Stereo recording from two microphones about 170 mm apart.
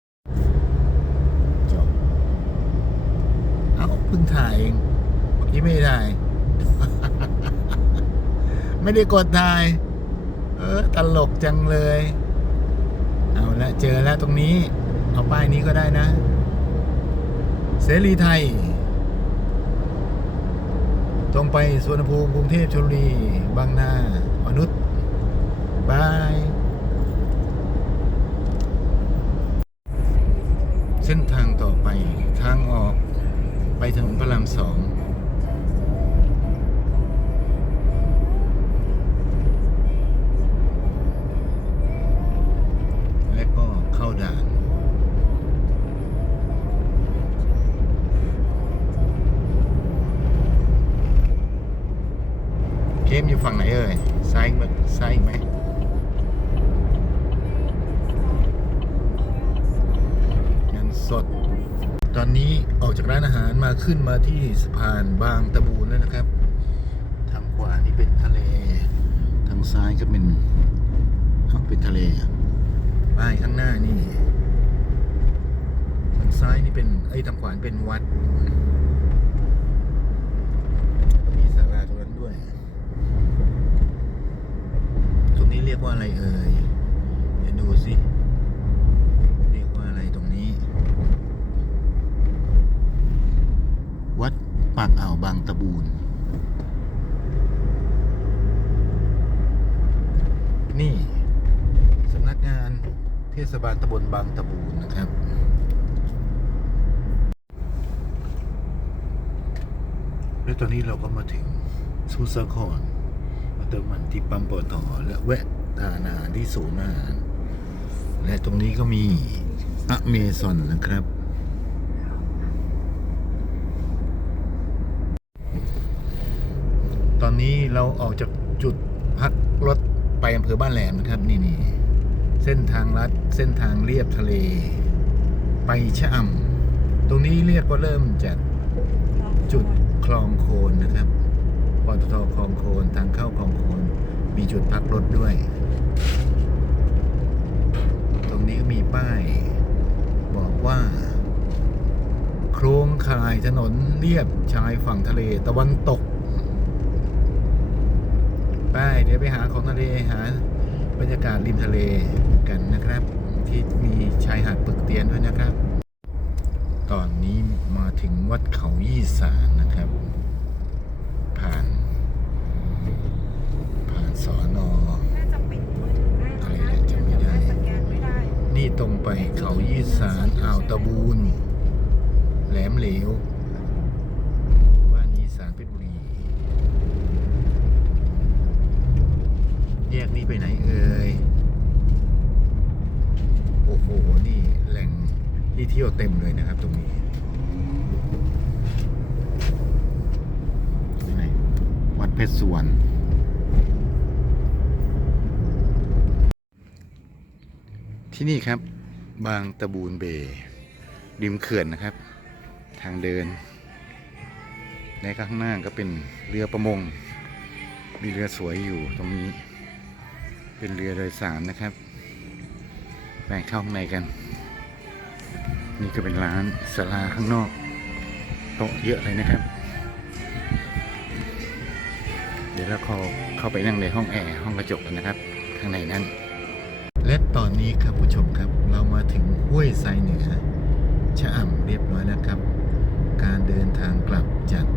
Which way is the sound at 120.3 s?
30° left (ahead or behind).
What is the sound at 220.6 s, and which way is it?
Speech, 5° right (ahead or behind).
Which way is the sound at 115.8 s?
25° left (ahead or behind).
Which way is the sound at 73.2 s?
10° left (ahead or behind).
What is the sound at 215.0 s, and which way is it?
Speech, 5° right (ahead or behind).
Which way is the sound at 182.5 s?
Centre (ahead or behind).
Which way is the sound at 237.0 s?
Centre (ahead or behind).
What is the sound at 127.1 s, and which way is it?
A man's voice, centre (ahead or behind).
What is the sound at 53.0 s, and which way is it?
Vehicle, 5° right (ahead or behind).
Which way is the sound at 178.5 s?
5° left (ahead or behind).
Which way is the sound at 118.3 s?
10° left (ahead or behind).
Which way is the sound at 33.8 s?
Centre (ahead or behind).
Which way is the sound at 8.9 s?
Centre (ahead or behind).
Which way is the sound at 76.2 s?
10° left (ahead or behind).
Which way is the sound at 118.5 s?
5° right (ahead or behind).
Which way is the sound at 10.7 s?
5° left (ahead or behind).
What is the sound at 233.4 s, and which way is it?
Speech, 5° left (ahead or behind).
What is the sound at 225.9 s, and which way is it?
Speech, 5° left (ahead or behind).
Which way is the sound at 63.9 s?
10° left (ahead or behind).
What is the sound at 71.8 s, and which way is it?
Speech, centre (ahead or behind).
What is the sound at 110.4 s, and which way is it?
Speech, 5° left (ahead or behind).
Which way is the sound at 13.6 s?
Centre (ahead or behind).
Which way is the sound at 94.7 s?
Centre (ahead or behind).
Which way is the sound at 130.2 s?
5° left (ahead or behind).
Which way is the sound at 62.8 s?
25° left (ahead or behind).